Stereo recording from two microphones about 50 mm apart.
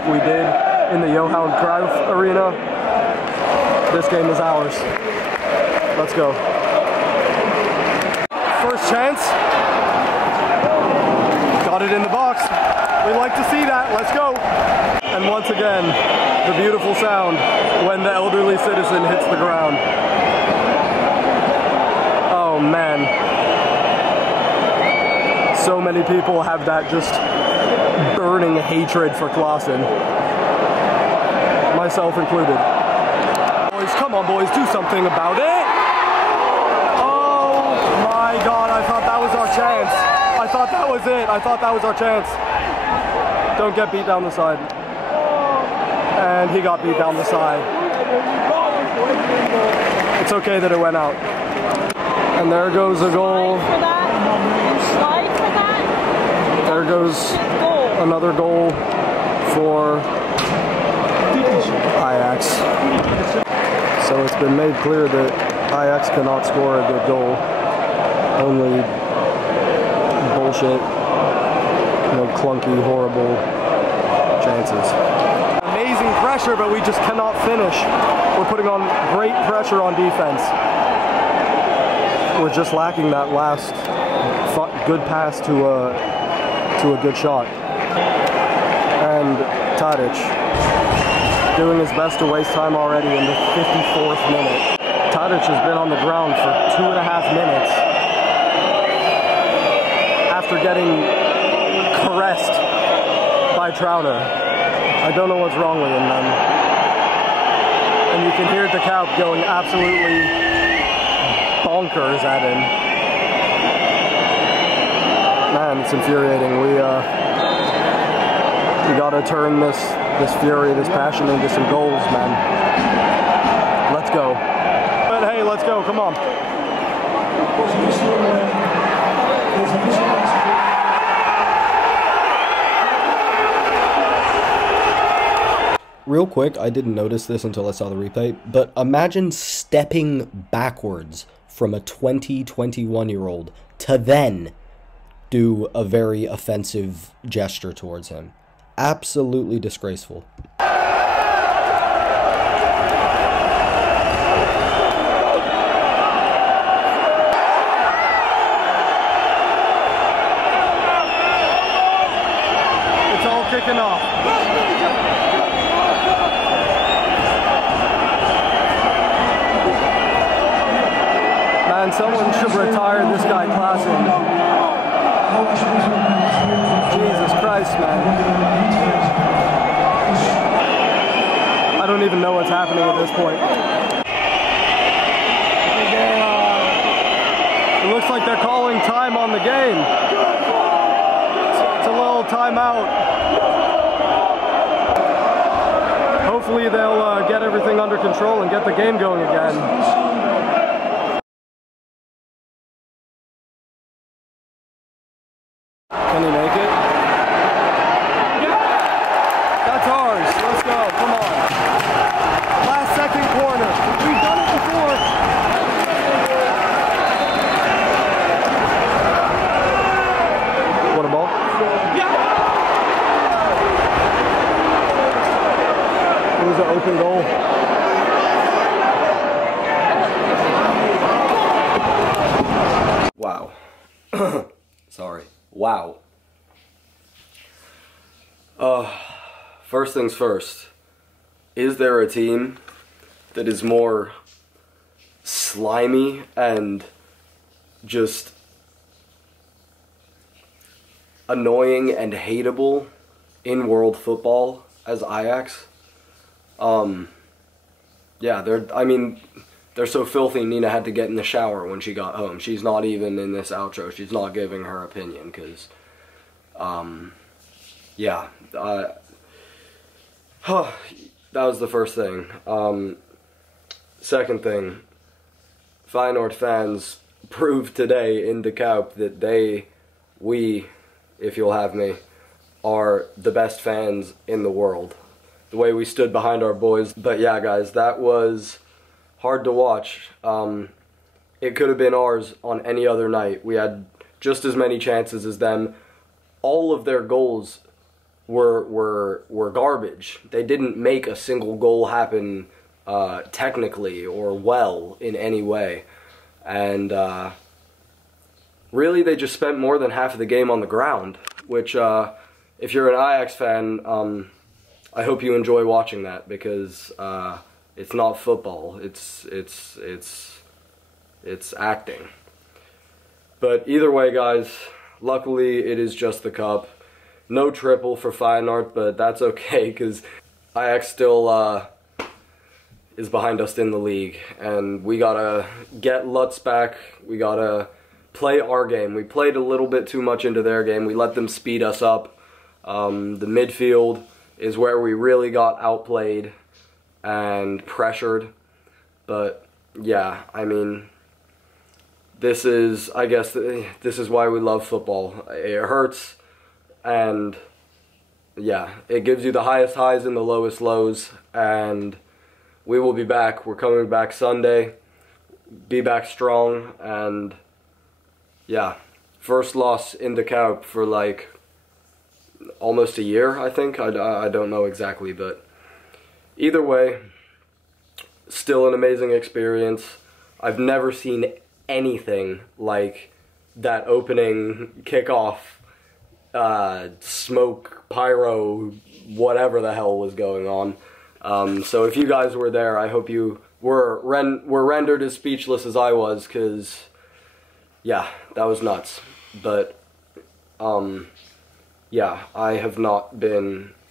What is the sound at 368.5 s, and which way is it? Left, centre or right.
Speech, centre.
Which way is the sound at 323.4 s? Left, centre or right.
Centre.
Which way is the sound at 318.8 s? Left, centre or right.
Centre.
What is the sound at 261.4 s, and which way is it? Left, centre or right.
Speech, centre.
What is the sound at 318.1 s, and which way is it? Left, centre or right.
Speech, centre.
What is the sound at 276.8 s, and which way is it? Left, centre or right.
Speech, centre.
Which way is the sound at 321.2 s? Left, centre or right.
Centre.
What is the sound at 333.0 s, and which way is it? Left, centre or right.
Speech, centre.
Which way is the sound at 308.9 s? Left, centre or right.
Centre.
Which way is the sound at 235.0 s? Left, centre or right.
Centre.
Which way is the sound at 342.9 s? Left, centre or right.
Centre.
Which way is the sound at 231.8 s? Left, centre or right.
Right.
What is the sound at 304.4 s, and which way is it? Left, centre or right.
Speech, centre.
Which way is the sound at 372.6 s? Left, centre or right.
Centre.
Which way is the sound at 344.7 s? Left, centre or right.
Centre.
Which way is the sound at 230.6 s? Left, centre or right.
Centre.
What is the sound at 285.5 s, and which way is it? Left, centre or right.
Speech, centre.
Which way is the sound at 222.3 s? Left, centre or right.
Centre.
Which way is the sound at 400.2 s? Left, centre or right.
Right.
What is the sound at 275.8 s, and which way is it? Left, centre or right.
Speech, centre.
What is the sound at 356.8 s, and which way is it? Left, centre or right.
Speech, centre.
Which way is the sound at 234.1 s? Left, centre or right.
Centre.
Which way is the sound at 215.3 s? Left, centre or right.
Right.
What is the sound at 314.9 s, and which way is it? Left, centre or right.
Speech, centre.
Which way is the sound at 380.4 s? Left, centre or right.
Centre.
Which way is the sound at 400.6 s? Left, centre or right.
Centre.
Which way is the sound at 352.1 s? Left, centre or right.
Centre.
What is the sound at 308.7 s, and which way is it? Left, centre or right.
Speech, centre.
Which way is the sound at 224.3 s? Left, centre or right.
Centre.